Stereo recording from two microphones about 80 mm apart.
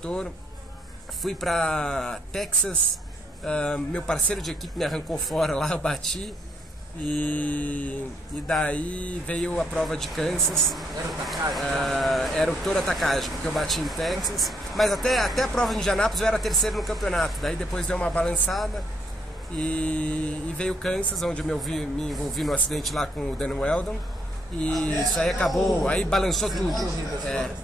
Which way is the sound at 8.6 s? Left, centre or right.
Centre.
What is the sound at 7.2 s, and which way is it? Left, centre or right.
Mantra, left.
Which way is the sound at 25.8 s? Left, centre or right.
Centre.